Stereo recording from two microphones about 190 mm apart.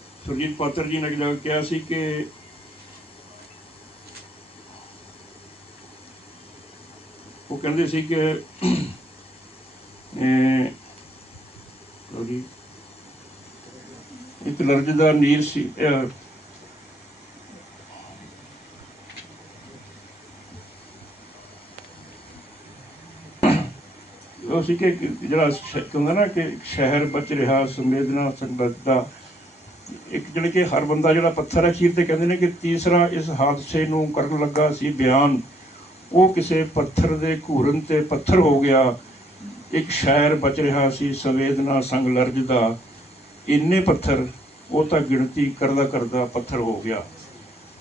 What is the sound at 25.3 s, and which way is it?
Speech, 30° left (ahead or behind).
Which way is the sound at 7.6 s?
30° left (ahead or behind).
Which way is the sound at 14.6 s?
35° left (ahead or behind).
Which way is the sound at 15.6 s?
45° left (ahead or behind).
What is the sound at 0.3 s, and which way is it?
Speech, 30° left (ahead or behind).